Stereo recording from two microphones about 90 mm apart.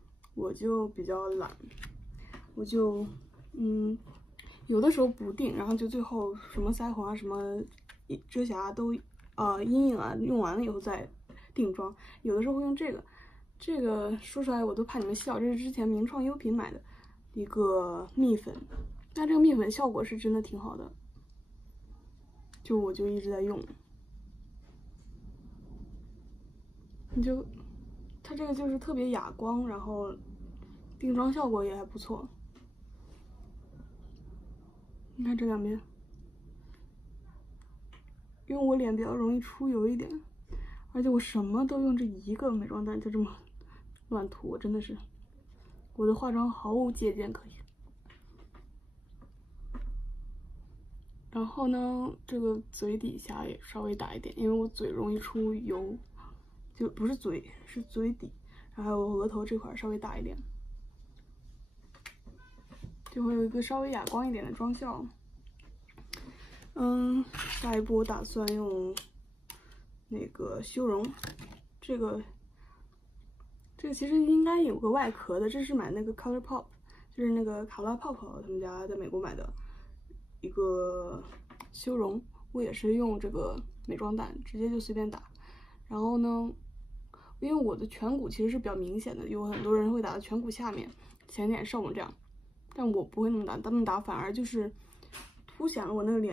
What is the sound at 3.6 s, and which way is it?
Speech, 60° left (ahead or behind).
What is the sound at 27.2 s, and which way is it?
Speech, 15° left (ahead or behind).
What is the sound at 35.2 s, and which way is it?
Speech, 15° left (ahead or behind).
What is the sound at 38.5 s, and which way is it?
Speech, 20° left (ahead or behind).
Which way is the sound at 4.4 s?
55° left (ahead or behind).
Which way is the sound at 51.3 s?
10° left (ahead or behind).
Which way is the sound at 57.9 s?
Centre (ahead or behind).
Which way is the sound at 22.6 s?
10° left (ahead or behind).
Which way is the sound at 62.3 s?
5° left (ahead or behind).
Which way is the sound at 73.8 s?
20° left (ahead or behind).